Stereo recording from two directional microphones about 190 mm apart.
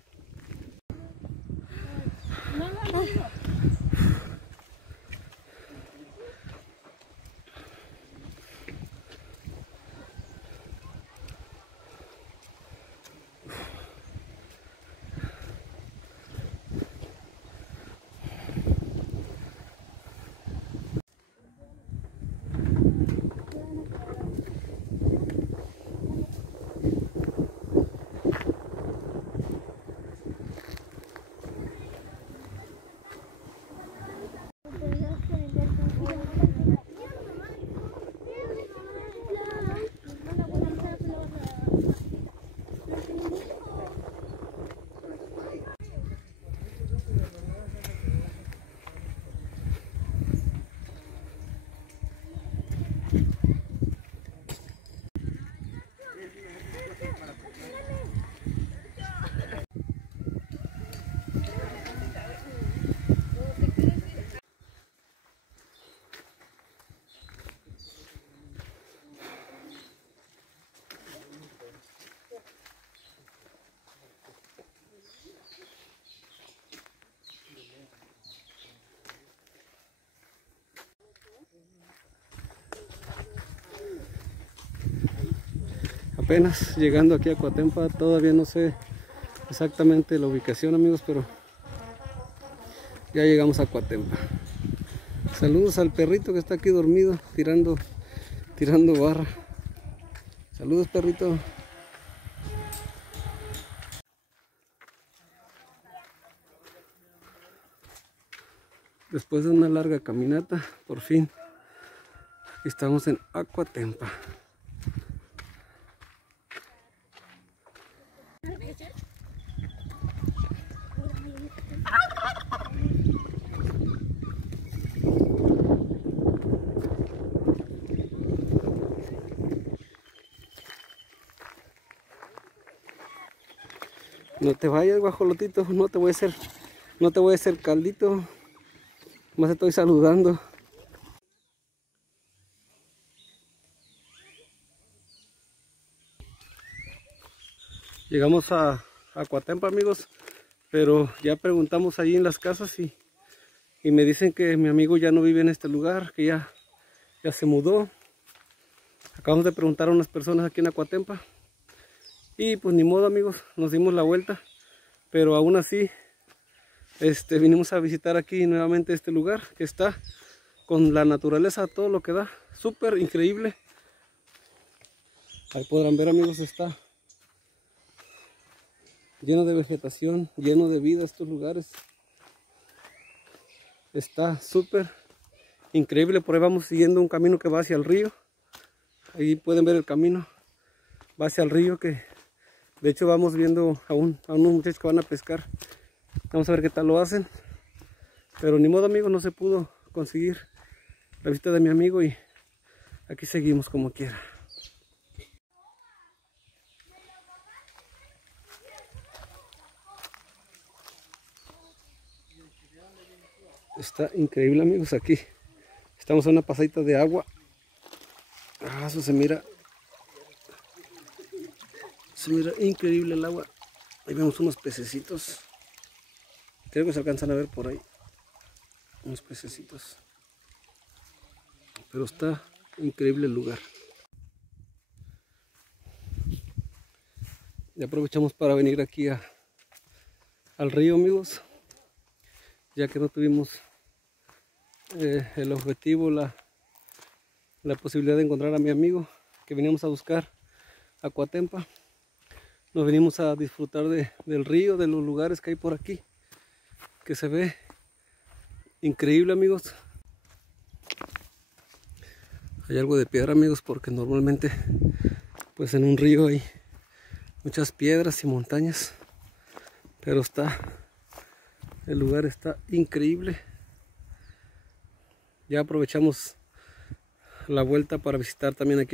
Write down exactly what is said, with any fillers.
Apenas llegando aquí a Coatempa, todavía no sé exactamente la ubicación, amigos, pero ya llegamos a Coatempa. Saludos al perrito que está aquí dormido, tirando, tirando barra. Saludos, perrito. Después de una larga caminata, por fin estamos en Coatempa. No te vayas, guajolotito, no te voy a hacer, no te voy a hacer caldito, más estoy saludando. Llegamos a, a Coatempa, amigos, pero ya preguntamos allí en las casas y, y me dicen que mi amigo ya no vive en este lugar, que ya, ya se mudó. Acabamos de preguntar a unas personas aquí en Coatempa. Y pues ni modo, amigos, nos dimos la vuelta, pero aún así este, vinimos a visitar aquí nuevamente este lugar que está con la naturaleza, todo lo que da, súper increíble. Ahí podrán ver, amigos, está lleno de vegetación, lleno de vida estos lugares. Está súper increíble. Por ahí vamos siguiendo un camino que va hacia el río. Ahí pueden ver el camino, va hacia el río, que de hecho vamos viendo a, un, a unos muchachos que van a pescar. Vamos a ver qué tal lo hacen. Pero ni modo, amigos, no se pudo conseguir la visita de mi amigo y aquí seguimos como quiera. Está increíble, amigos, aquí. Estamos en una pasadita de agua. Ah, eso se mira. Se mira increíble el agua. Ahí vemos unos pececitos. Creo que se alcanzan a ver por ahí. Unos pececitos. Pero está increíble el lugar. Y aprovechamos para venir aquí a, al río, amigos. Ya que no tuvimos eh, el objetivo, la, la posibilidad de encontrar a mi amigo que veníamos a buscar a Coatempa. Nos venimos a disfrutar de, del río, de los lugares que hay por aquí, que se ve increíble, amigos. Hay algo de piedra, amigos, porque normalmente pues en un río hay muchas piedras y montañas, pero está el lugar está increíble. Ya aprovechamos la vuelta para visitar también aquí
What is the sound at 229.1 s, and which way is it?
Speech, centre (ahead or behind).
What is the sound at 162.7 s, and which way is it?
Speech, 10° left (ahead or behind).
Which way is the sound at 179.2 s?
25° right (ahead or behind).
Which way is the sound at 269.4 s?
5° left (ahead or behind).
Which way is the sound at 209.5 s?
10° left (ahead or behind).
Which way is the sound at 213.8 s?
5° right (ahead or behind).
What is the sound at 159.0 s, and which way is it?
Speech, 5° left (ahead or behind).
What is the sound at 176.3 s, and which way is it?
Speech, 30° right (ahead or behind).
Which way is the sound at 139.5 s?
Centre (ahead or behind).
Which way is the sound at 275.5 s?
Centre (ahead or behind).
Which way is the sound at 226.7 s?
Centre (ahead or behind).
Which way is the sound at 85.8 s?
Centre (ahead or behind).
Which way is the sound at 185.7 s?
5° left (ahead or behind).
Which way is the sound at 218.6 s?
Centre (ahead or behind).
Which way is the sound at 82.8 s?
20° left (ahead or behind).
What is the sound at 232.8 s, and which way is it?
Speech, centre (ahead or behind).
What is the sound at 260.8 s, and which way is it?
Walk, 15° left (ahead or behind).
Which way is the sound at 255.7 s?
Centre (ahead or behind).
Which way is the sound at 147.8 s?
5° left (ahead or behind).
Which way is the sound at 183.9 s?
25° right (ahead or behind).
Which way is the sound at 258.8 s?
Centre (ahead or behind).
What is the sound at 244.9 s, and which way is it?
Speech, 5° left (ahead or behind).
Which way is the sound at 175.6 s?
45° right (ahead or behind).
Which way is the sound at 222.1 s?
Centre (ahead or behind).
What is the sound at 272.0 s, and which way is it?
Speech, 10° left (ahead or behind).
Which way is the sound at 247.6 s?
Centre (ahead or behind).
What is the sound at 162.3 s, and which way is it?
Speech, 10° left (ahead or behind).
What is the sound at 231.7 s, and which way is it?
Speech, centre (ahead or behind).